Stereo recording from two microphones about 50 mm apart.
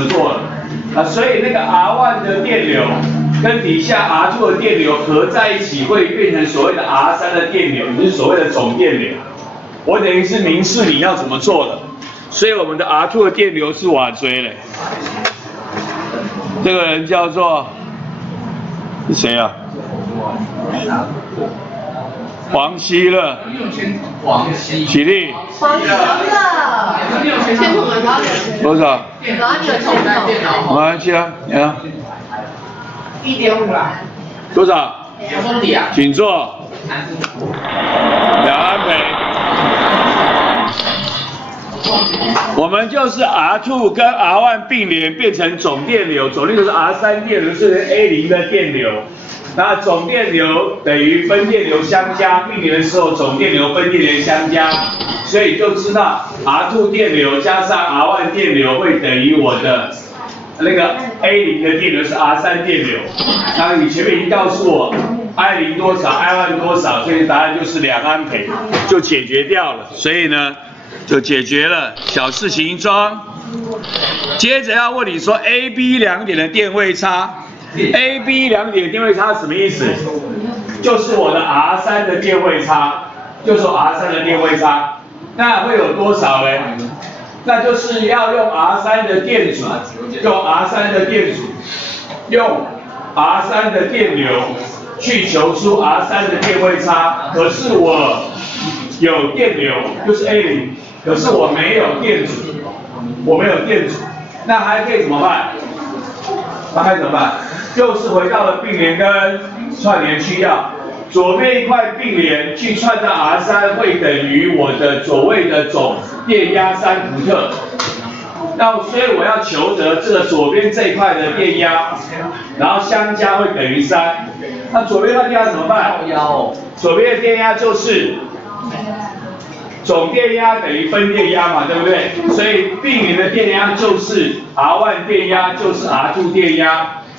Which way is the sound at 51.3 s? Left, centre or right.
Right.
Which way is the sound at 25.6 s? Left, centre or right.
Centre.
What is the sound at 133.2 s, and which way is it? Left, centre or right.
Speech, right.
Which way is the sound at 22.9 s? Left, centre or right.
Right.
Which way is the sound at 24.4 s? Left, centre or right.
Right.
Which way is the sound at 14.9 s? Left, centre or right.
Right.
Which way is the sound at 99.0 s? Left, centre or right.
Right.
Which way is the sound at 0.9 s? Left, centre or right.
Right.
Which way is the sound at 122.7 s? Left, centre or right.
Right.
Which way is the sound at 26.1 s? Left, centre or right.
Centre.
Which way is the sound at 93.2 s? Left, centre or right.
Centre.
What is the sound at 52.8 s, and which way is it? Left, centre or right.
A man's voice, right.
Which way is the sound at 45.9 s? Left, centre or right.
Right.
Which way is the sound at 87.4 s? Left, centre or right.
Centre.